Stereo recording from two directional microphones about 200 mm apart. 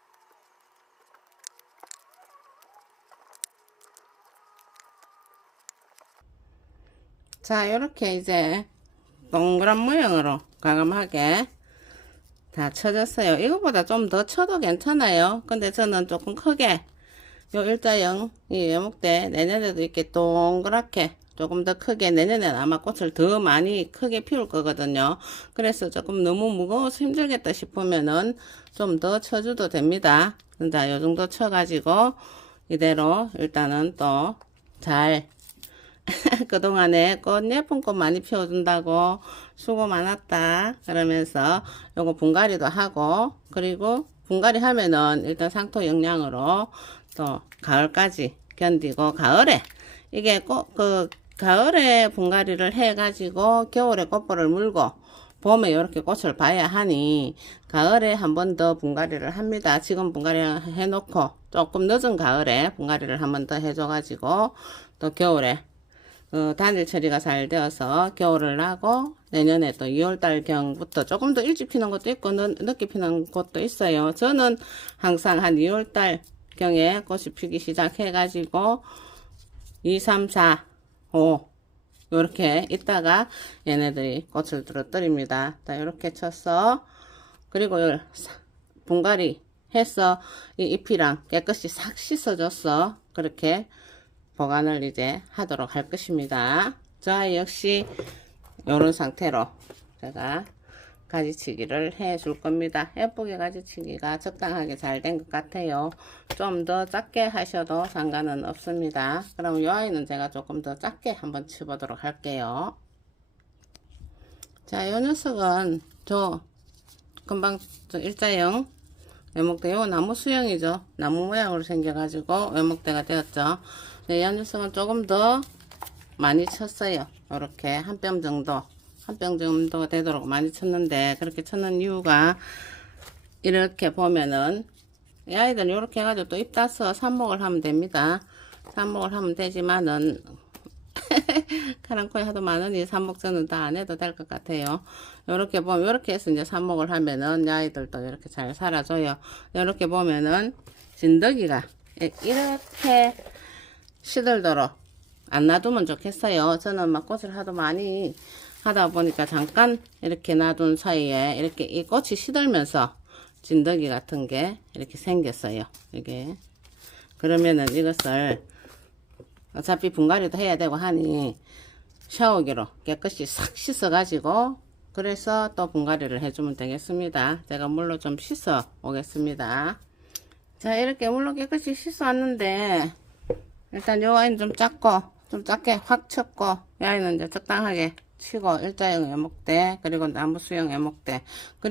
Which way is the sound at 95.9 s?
25° right (ahead or behind).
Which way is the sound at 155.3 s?
30° right (ahead or behind).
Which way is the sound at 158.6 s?
30° right (ahead or behind).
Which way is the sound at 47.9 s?
30° right (ahead or behind).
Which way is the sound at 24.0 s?
30° right (ahead or behind).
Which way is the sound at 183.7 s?
50° right (ahead or behind).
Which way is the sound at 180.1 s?
5° right (ahead or behind).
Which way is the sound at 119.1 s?
20° right (ahead or behind).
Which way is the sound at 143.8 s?
30° right (ahead or behind).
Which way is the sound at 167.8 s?
30° right (ahead or behind).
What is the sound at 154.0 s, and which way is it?
Speech, 20° right (ahead or behind).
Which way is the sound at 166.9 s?
35° right (ahead or behind).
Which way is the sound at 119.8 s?
25° right (ahead or behind).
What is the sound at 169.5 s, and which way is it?
Speech, 30° right (ahead or behind).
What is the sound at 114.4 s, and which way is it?
Speech, 20° right (ahead or behind).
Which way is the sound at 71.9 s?
25° right (ahead or behind).